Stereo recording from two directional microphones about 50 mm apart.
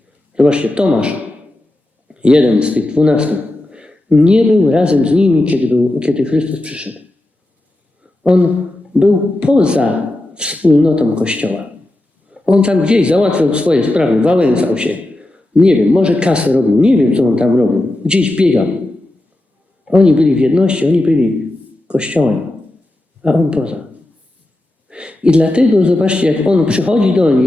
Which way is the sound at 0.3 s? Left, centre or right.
Centre.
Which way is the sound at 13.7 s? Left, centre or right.
Right.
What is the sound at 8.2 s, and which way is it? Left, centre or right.
A man's voice, right.